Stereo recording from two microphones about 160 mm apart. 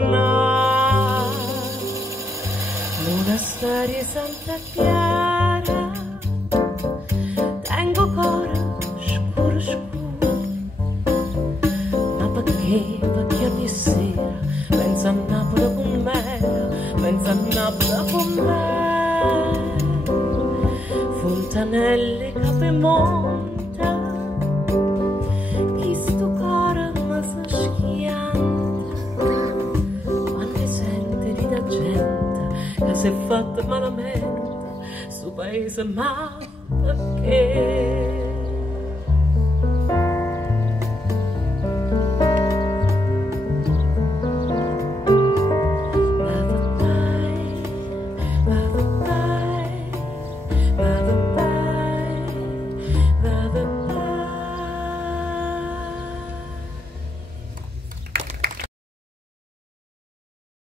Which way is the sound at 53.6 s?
30° left (ahead or behind).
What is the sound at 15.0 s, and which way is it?
Jingle bell, 10° right (ahead or behind).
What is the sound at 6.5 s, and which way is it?
Music, 25° left (ahead or behind).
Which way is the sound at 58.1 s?
90° right.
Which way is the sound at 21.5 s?
10° right (ahead or behind).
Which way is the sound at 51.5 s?
10° right (ahead or behind).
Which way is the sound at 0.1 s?
10° right (ahead or behind).